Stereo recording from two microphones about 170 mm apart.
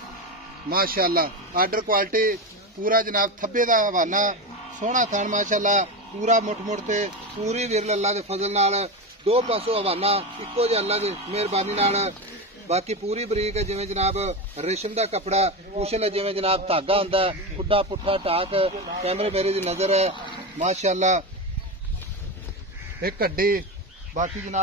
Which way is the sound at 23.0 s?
60° right (ahead or behind).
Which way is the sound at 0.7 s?
60° right (ahead or behind).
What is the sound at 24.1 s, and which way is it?
A man's voice, 45° right (ahead or behind).